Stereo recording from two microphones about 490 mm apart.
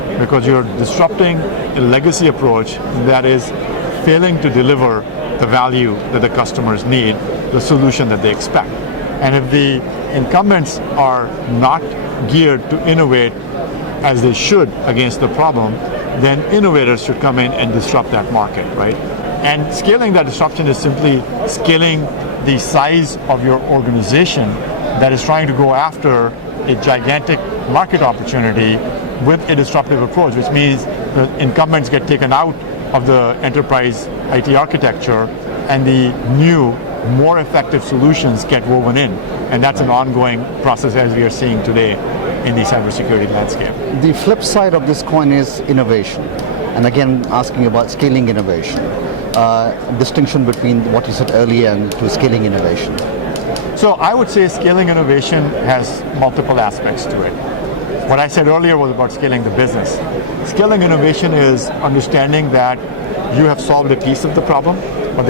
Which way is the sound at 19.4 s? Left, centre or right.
Left.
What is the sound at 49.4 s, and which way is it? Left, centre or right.
Speech, right.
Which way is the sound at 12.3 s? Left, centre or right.
Left.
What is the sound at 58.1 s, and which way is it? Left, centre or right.
Speech, left.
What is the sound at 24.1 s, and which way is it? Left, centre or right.
Speech, left.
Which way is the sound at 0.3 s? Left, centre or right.
Left.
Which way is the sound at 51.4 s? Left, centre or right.
Right.